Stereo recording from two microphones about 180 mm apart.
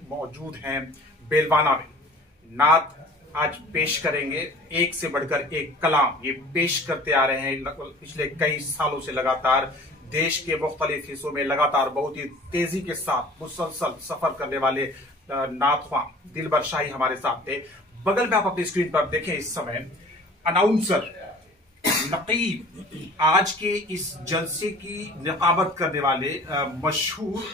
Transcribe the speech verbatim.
मौजूद हैं बेलवाना में। नाथ आज पेश करेंगे एक से बढ़कर एक कलाम। ये पेश करते आ रहे हैं पिछले कई सालों से लगातार, देश के मुख्तलिफ हिस्सों में लगातार बहुत ही तेजी के साथ मुसलसल सफर करने वाले नाथवा दिलबर शाही हमारे साथ थे। बगल में आप अपनी स्क्रीन पर देखें इस समय अनाउंसर नकीब, आज के इस जलसे की निकाबत करने वाले मशहूर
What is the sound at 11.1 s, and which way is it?
A man's voice, 10° right (ahead or behind).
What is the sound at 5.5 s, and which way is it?
A man's voice, 10° right (ahead or behind).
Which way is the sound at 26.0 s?
20° right (ahead or behind).